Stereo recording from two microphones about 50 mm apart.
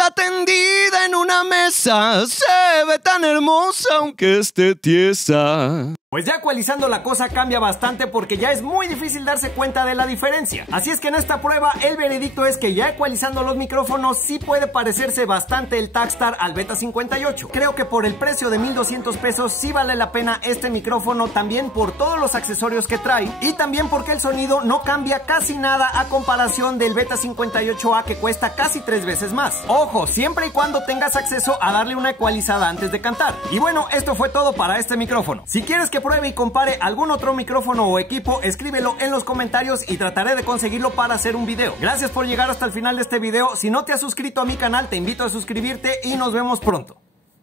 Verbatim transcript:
tendida en una mesa, se ve tan hermosa aunque esté tiesa. Pues ya ecualizando la cosa cambia bastante porque ya es muy difícil darse cuenta de la diferencia. Así es que en esta prueba el veredicto es que ya ecualizando los micrófonos sí puede parecerse bastante el Takstar al Beta cincuenta y ocho. Creo que por el precio de mil doscientos pesos sí vale la pena este micrófono, también por todos los accesorios que trae y también porque el sonido no cambia casi nada a comparación del Beta cincuenta y ocho A que cuesta casi tres veces más. Ojo, siempre y cuando tengas acceso a darle una ecualizada antes de cantar. Y bueno, esto fue todo para este micrófono. Si quieres que pruebe y compare algún otro micrófono o equipo, escríbelo en los comentarios y trataré de conseguirlo para hacer un video. Gracias por llegar hasta el final de este video. Si no te has suscrito a mi canal, te invito a suscribirte y nos vemos pronto.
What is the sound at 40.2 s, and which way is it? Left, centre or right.
Speech, left.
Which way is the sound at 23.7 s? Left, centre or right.
Left.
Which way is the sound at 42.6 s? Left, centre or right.
Left.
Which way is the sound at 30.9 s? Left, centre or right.
Left.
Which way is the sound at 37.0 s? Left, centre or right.
Left.